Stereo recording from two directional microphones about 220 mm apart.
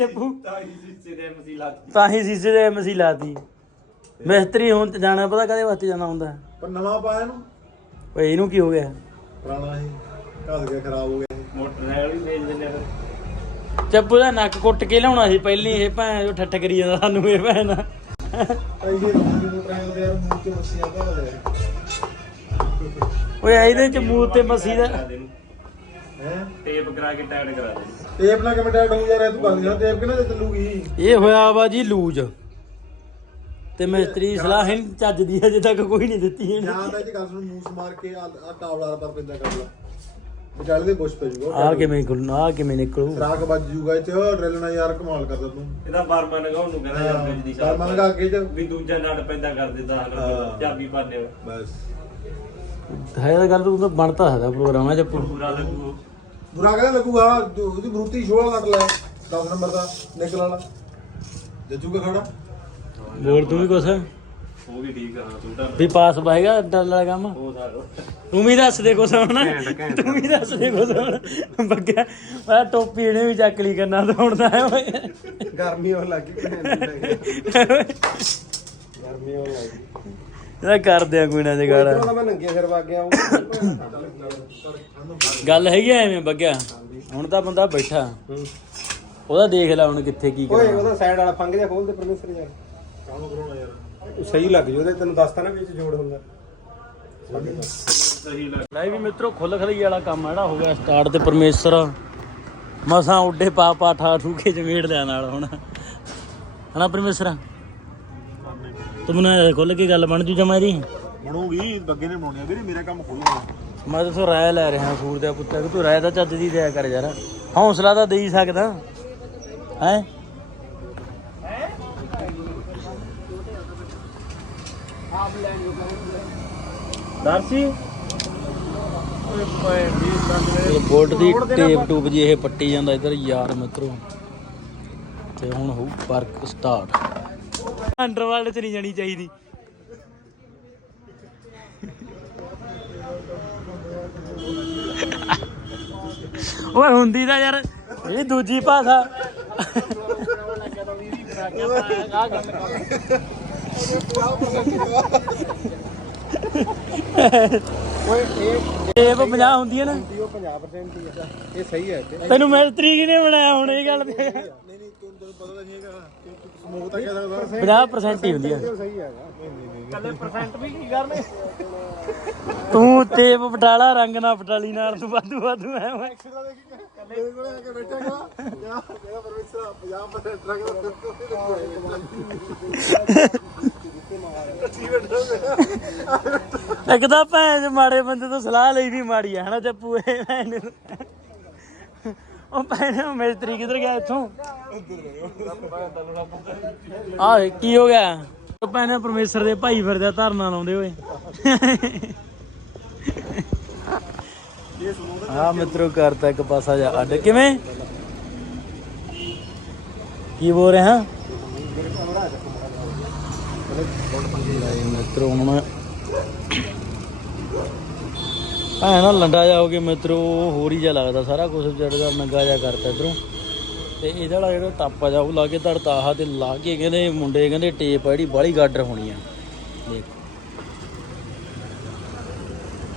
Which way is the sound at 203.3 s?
45° right (ahead or behind).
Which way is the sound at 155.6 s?
30° right (ahead or behind).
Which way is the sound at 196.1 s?
40° right (ahead or behind).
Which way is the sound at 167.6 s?
30° right (ahead or behind).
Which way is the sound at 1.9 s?
15° right (ahead or behind).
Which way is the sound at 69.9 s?
10° right (ahead or behind).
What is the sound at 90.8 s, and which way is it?
Speech, 30° left (ahead or behind).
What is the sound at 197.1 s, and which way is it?
A man's voice, 5° right (ahead or behind).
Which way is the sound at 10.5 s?
15° right (ahead or behind).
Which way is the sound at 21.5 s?
50° right (ahead or behind).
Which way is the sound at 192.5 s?
20° right (ahead or behind).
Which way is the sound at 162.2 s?
30° right (ahead or behind).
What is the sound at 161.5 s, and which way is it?
Speech, 50° right (ahead or behind).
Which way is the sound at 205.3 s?
5° right (ahead or behind).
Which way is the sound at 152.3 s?
50° right (ahead or behind).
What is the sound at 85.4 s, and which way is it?
A man's voice, 5° right (ahead or behind).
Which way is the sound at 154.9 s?
50° right (ahead or behind).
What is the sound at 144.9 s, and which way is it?
Music, 5° right (ahead or behind).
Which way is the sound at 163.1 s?
40° right (ahead or behind).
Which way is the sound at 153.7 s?
35° right (ahead or behind).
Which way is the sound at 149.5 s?
25° right (ahead or behind).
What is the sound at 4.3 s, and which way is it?
Speech, 10° right (ahead or behind).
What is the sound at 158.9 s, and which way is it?
A man's voice, 20° right (ahead or behind).